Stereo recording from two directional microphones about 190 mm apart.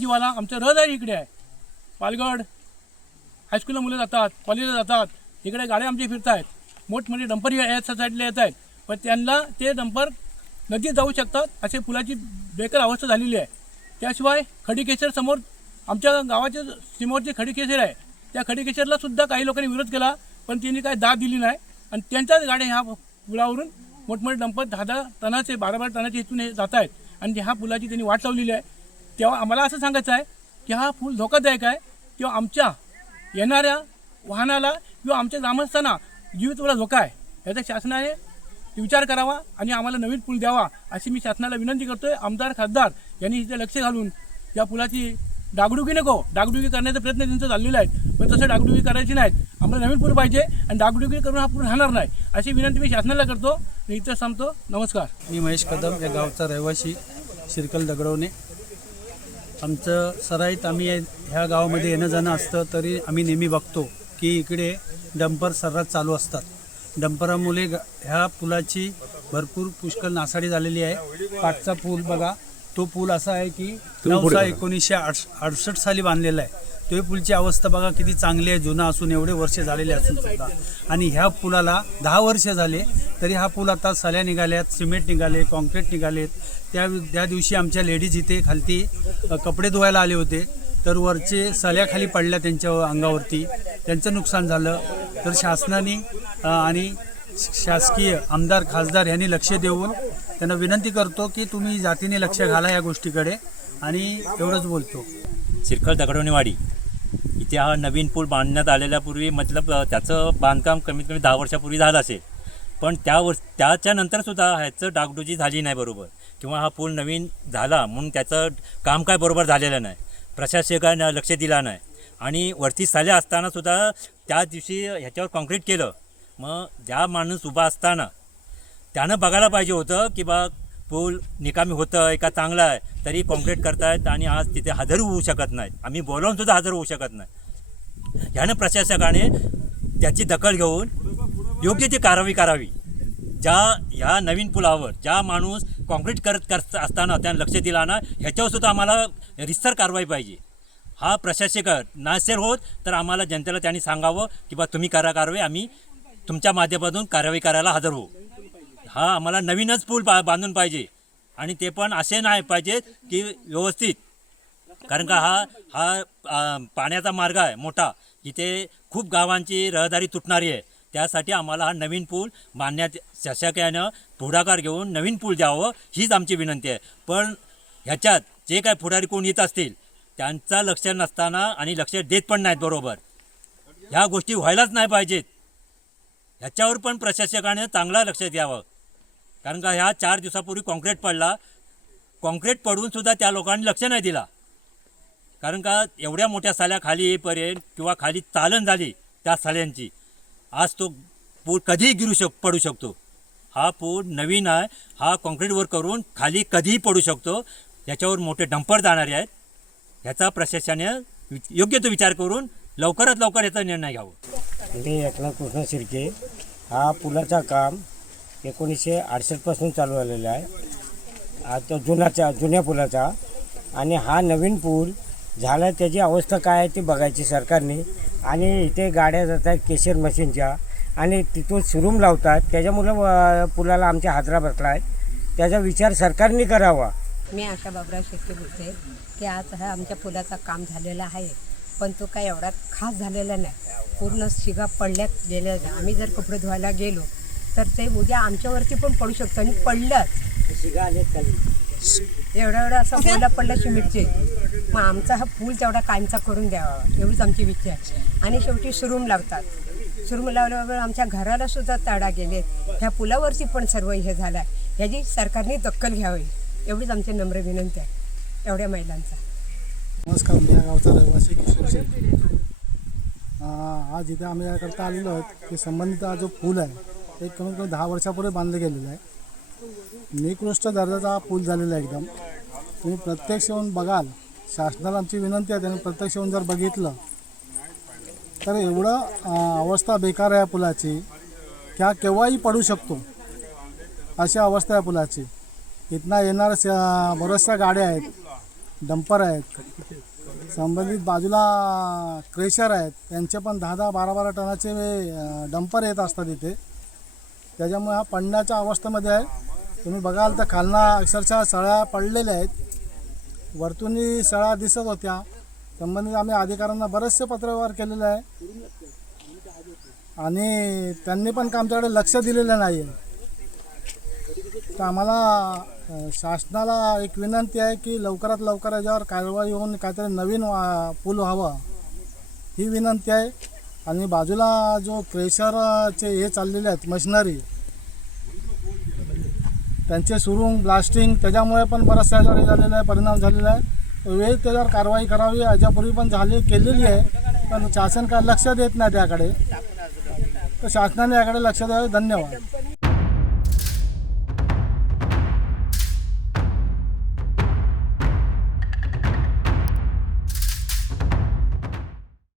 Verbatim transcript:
जीवाला आमचं रहदारी इकडे आहे. पालगड हायस्कूलला मुलं जातात, कॉलेजला जातात, इकडे गाड्या आमचे फिरत आहेत, मोठमोठे डंपर या साईडला येत आहेत, पण त्यांना ते डंपर नदीत जाऊ शकतात असे पुलाची बेकार अवस्था झालेली आहे. त्याशिवाय खडीकेसर समोर आमच्या गावाच्या समोरचे खडीकेसर आहे, त्या खडीकेसरलासुद्धा काही लोकांनी विरोध केला, पण त्यांनी काय दाद दिली नाही आणि त्यांच्याच गाड्या ह्या पुलावरून मोठमोठे डंपर दहा दहा टनाचे बारा बारा टनाचे इथून हे जात आहेत आणि ह्या पुलाची त्यांनी वाट लावलेली आहे. तेव्हा आम्हाला असं सांगायचं आहे की हा पूल धोकादायक आहे किंवा आमच्या येणाऱ्या वाहनाला किंवा आमच्या ग्रामस्थांना जीवितवाला धोका आहे. याचा शासनाने विचार करावा आणि आम्हाला नवीन पूल द्यावा अशी मी शासनाला विनंती करतो आहे. आमदार खासदार यांनी इथे लक्ष घालून या पुलाची डागडुगी नको, डागडुगी करण्याचा प्रयत्न त्यांचा चाललेला आहे, पण तसं डागडुगी करायची नाहीत. आम्हाला नवीन पूल पाहिजे आणि डागडुगी करून हा पूल राहणार नाही अशी विनंती मी शासनाला करतो आणि इथं सांगतो. नमस्कार. मी महेश कदम, या गावचा रहिवासी, शिरकल दगडवणे. आमचं सराईत आम्ही ह्या गावामध्ये येणं जाणं असतं तरी आम्ही नेहमी बघतो की इकडे डंपर सर्रास चालू असतात. डंपरामुळे ह्या पुलाची भरपूर पुष्कळ नासाडी झालेली आहे. पाठचा पूल बघा, तो पूल असा आहे की नऊ सहा एकोणीसशे आठ अडुसष्ट साली बांधलेला आहे. तो पूलची अवस्था बघा किती चांगली आहे, जुना असून एवढे वर्ष झालेले असून सुद्धा. आणि ह्या पुलाला दहा वर्ष झाले तरी हा पूल आता सल्या निघाल्यात, सिमेंट निघाले, कॉन्क्रीट निघालेत. त्या त्या दिवशी आमच्या लेडीज इथे खालती कपडे धुवायला आले होते तर वरचे सल्याखाली पडल्या त्यांच्या अंगावरती, त्यांचं नुकसान झालं. तर शासनाने आणि शासकीय आमदार खासदार यांनी लक्ष देऊन त्यांना विनंती करतो की तुम्ही जातीने लक्ष घाला या गोष्टीकडे आणि एवढंच बोलतो. शिरकल दगडवणेवाडी इथे हा नवीन पूल बांधण्यात आलेल्यापूर्वी मतलब त्याचं बांधकाम कमीत कमी दहा वर्षापूर्वी झालं असेल, पण त्या वर्ष त्याच्यानंतरसुद्धा ह्याचं डागडुजी झाली नाही बरोबर, किंवा हा पूल नवीन झाला म्हणून त्याचं काम काय बरोबर झालेलं नाही, प्रशासकाने लक्ष दिला नाही. आणि वरती साल्या असतानासुद्धा त्या दिवशी ह्याच्यावर कॉन्क्रीट केलं. मग ज्या माणूस उभा असताना त्यानं बघायला पाहिजे होतं की बा पूल निकामी होतं आहे का चांगला आहे, तरी कॉन्क्रीट करतायत आणि आज तिथे हजर होऊ शकत नाहीत. आम्ही बोलावूनसुद्धा हजर होऊ शकत नाही. ह्यानं प्रशासकाने त्याची दखल घेऊन योग्य ती कारवाई करावी. ज्या ह्या नवीन पुलावर ज्या माणूस कॉन्क्रीट करत करत असताना त्यानं लक्ष दिला ना, ह्याच्यावरसुद्धा आम्हाला रितसर कारवाई पाहिजे. हा प्रशासक नसेल होत तर आम्हाला जनतेला त्यांनी सांगावं की बा तुम्ही करा कारवाई, आम्ही तुमच्या माध्यमातून कारवाई करायला हजर होऊ. हा आम्हाला नवीनच पूल बा बांधून पाहिजे आणि ते पण असे नाही पाहिजे की व्यवस्थित, कारण का हा हा पाण्याचा मार्ग आहे मोठा, इथे खूप गावांची रहदारी तुटणारी आहे. त्यासाठी आम्हाला हा नवीन पूल बांधण्यात शासकानं पुढाकार घेऊन नवीन पूल द्यावं हीच आमची विनंती आहे. पण ह्याच्यात जे काय पुढारी कोण येत असतील त्यांचं लक्ष नसताना आणि लक्ष देत पण नाहीत बरोबर, ह्या गोष्टी व्हायलाच नाही पाहिजेत. ह्याच्यावर पण प्रशासकाने चांगला लक्ष द्यावं, कारण का ह्या चार दिवसापूर्वी कॉन्क्रीट पडला, कॉन्क्रीट पडूनसुद्धा त्या लोकांनी लक्ष नाही दिला. कारण का एवढ्या मोठ्या साल्या खाली येईपर्यंत किंवा खाली चालन झाली त्या साल्यांची, आज तो पूल कधीही गिरू शक पडू शकतो. हा पूल नवीन आहे, हा कॉन्क्रीटवर करून खाली कधीही पडू शकतो. याच्यावर मोठे डंपर जाणारे आहेत. ह्याचा प्रशासनाने योग्य तो विचार करून लवकरात लवकर याचा निर्णय घ्यावा. मी एकनाथ कृष्ण शिर्के. हा पुलाचा काम एकोणीसशे अडुसष्टपासून चालू झालेला आहे, आता जुनाचा जुन्या पुलाचा. आणि हा नवीन पूल झाला, त्याची अवस्था काय आहे ती बघायची सरकारने. आणि इथे गाड्या जातात केशर मशीनच्या आणि तिथून सुरूम लावतात, त्याच्यामुळं पुलाला आमच्या हादरा बसला आहे. त्याचा विचार सरकारने करावा. मी आशा बाबराव शेट्टी बोलते की आज हा आमच्या पुलाचं काम झालेलं आहे, पण तो काय एवढा खास झालेला नाही. पूर्ण शिगा पडल्यात गेल्या. आम्ही जर कपडे धुवायला गेलो तर ते उद्या आमच्यावरती पण पडू शकतो. आणि पडल्यात शिगा आल्यात खाली, एवढा एवढा असा बोला पडला सिमेंटचे. मग आमचा हा पूल तेवढा कायमचा करून द्यावा एवढीच आमची इच्छा आहे. आणि शेवटी सुरूम लावतात. सुरूम लावल्यावर आमच्या घराला सुद्धा तडा गेले. ह्या पुलावरती पण सर्व हे झालं आहे. ह्याची सरकारने दखल घ्यावी एवढीच आमची नम्र विनंती आहे एवढ्या महिलांचा. नमस्कार, मी या गावचा रहिवासी किशोर शेट्टी. आज इथे आम्ही याकरता आलेलो आहोत की संबंधित हा जो पूल आहे ते कमीत कमी दहा वर्षापूर्वी बांधलं गेलेलं आहे. निकृष्ट दर्जाचा हा पूल झालेला आहे एकदम. तुम्ही प्रत्यक्ष येऊन बघाल, शासनाला आमची विनंती आहे त्यांनी प्रत्यक्ष येऊन जर बघितलं तर एवढं अवस्था बेकार आहे या पुलाची की हा केव्हाही पडू शकतो अशी अवस्था आहे पुलाची. इथनं येणाऱ्या बऱ्याचशा गाड्या आहेत, डंपर आहेत, संबंधित बाजूला क्रेशर आहेत, त्यांचे पण दहा दहा बारा बारा टनाचे डंपर येत असतात इथे. त्याच्यामुळे हा पडण्याच्या अवस्थेमध्ये आहे. तुम्ही बघाल तर खालना अक्षरशः सळ्या पडलेल्या आहेत, वरतूनही सळ्या दिसत होत्या. संबंधित आम्ही अधिकाऱ्यांना बरेचसे पत्रव्यवहार केलेले आहे आणि त्यांनी पण आमच्याकडे लक्ष दिलेलं नाही आहे. तर आम्हाला शासनाला एक विनंती आहे की लवकरात लवकर याच्यावर कारवाई होऊन काहीतरी नवीन पूल व्हावं ही विनंती आहे. आणि बाजूला जो क्रेशरचे हे चाललेले आहेत मशिनरी, त्यांचे सुरूंग ब्लास्टिंग, त्याच्यामुळे पण बराचसा याच्यावर झालेला आहे, परिणाम झालेला आहे. वेळ त्याच्यावर कारवाई करावी. याच्यापूर्वी पण झाली केलेली आहे, पण शासन काय लक्ष देत नाही त्याकडे. तर शासनाने याकडे लक्ष द्यावे. धन्यवाद.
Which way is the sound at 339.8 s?
10° left (ahead or behind).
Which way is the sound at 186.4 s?
5° left (ahead or behind).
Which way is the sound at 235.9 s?
15° left (ahead or behind).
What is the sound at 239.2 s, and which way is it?
Speech, 10° left (ahead or behind).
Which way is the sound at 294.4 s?
10° left (ahead or behind).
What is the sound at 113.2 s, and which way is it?
Speech, 5° left (ahead or behind).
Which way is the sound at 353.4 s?
Centre (ahead or behind).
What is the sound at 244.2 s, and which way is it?
Speech, 5° left (ahead or behind).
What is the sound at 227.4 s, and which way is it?
Speech, 15° left (ahead or behind).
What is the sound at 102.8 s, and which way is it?
Speech, 5° left (ahead or behind).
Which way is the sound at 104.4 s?
15° left (ahead or behind).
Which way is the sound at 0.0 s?
5° left (ahead or behind).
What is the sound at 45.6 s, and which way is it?
Speech, 5° left (ahead or behind).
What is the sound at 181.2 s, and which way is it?
A man's voice, 5° left (ahead or behind).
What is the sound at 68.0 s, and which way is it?
Speech, 10° left (ahead or behind).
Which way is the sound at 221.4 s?
5° left (ahead or behind).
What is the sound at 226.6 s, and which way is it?
Speech, 20° left (ahead or behind).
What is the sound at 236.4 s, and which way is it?
Speech, centre (ahead or behind).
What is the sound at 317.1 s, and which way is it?
Speech, 10° left (ahead or behind).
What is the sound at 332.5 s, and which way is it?
Speech, 15° left (ahead or behind).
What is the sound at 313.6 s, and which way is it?
Speech, 10° left (ahead or behind).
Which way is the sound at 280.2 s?
10° left (ahead or behind).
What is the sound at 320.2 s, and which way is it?
Speech, 10° left (ahead or behind).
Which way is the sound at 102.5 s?
25° left (ahead or behind).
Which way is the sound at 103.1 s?
25° left (ahead or behind).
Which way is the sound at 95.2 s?
5° left (ahead or behind).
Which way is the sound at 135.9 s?
5° left (ahead or behind).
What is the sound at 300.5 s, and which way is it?
Speech, 10° left (ahead or behind).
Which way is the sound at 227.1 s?
5° left (ahead or behind).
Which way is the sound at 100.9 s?
5° left (ahead or behind).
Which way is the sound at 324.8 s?
10° left (ahead or behind).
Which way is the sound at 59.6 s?
5° left (ahead or behind).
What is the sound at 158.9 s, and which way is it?
A man's voice, 5° left (ahead or behind).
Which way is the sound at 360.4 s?
Centre (ahead or behind).